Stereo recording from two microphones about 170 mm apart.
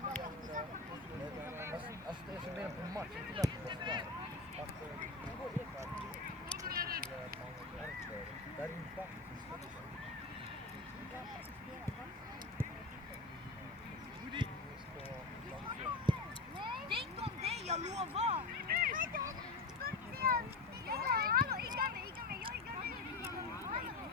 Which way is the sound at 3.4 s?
25° right (ahead or behind).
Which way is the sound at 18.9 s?
55° right (ahead or behind).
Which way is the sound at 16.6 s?
30° right (ahead or behind).